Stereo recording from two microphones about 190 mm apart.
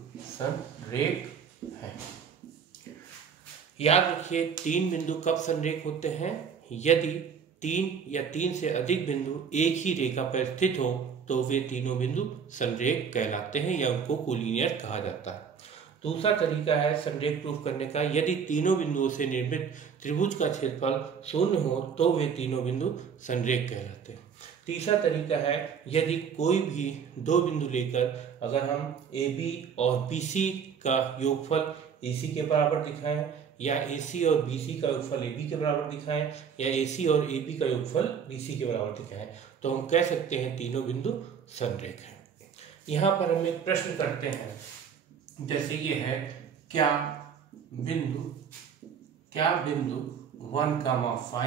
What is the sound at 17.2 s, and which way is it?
A man's voice, 35° left (ahead or behind).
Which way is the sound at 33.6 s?
40° left (ahead or behind).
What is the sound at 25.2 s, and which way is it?
A man's voice, 30° left (ahead or behind).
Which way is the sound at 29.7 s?
35° left (ahead or behind).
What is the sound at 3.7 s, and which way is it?
Speech, 35° left (ahead or behind).